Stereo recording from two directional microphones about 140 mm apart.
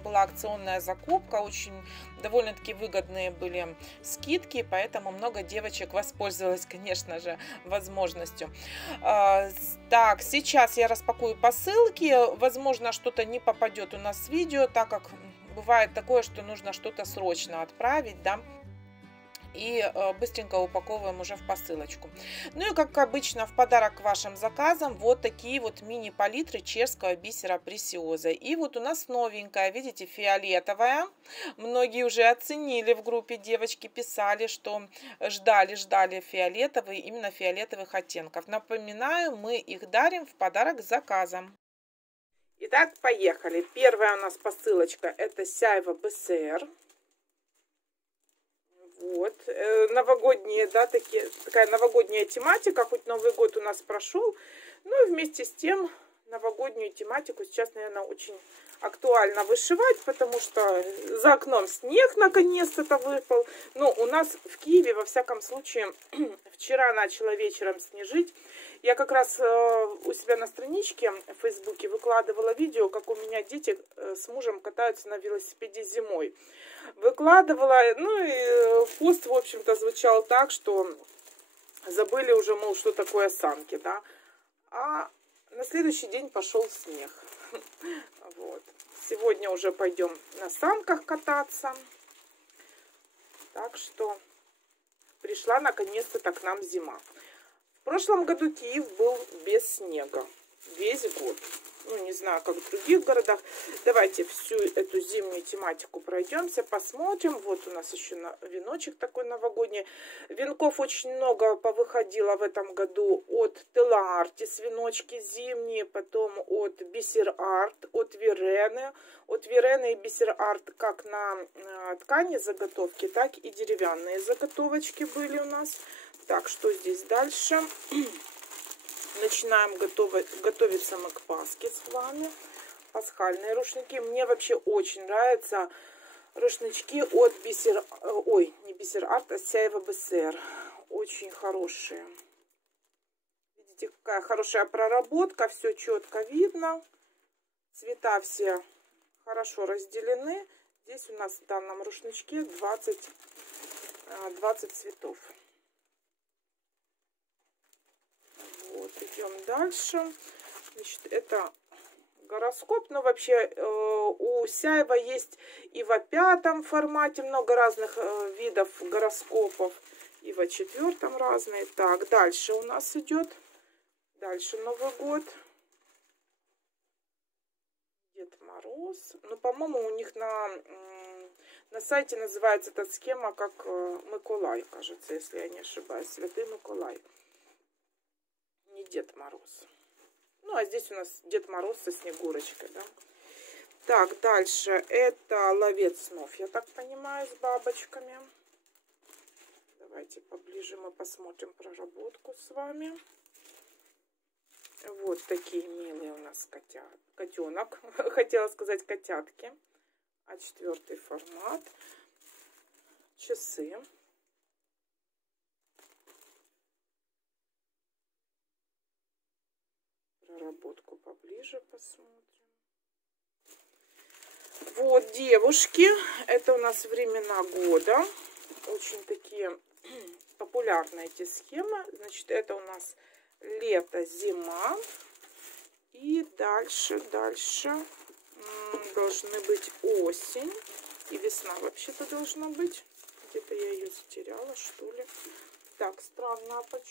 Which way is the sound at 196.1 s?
20° right (ahead or behind).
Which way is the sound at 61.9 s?
15° left (ahead or behind).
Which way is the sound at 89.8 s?
5° right (ahead or behind).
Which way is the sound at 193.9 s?
90° right.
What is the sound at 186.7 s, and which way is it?
Speech, 5° right (ahead or behind).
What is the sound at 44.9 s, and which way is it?
Speech, centre (ahead or behind).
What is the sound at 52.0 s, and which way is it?
Speech, 15° right (ahead or behind).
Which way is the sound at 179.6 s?
5° right (ahead or behind).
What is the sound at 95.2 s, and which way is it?
Speech, 10° right (ahead or behind).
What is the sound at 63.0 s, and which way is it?
Speech, centre (ahead or behind).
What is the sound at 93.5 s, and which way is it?
Speech, 10° right (ahead or behind).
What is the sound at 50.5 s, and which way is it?
Speech, 30° right (ahead or behind).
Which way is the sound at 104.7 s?
35° right (ahead or behind).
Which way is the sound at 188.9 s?
10° right (ahead or behind).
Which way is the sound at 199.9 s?
15° right (ahead or behind).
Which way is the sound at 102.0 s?
60° right (ahead or behind).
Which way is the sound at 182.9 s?
10° right (ahead or behind).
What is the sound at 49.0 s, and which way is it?
Speech, centre (ahead or behind).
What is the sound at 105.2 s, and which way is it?
Speech, 15° right (ahead or behind).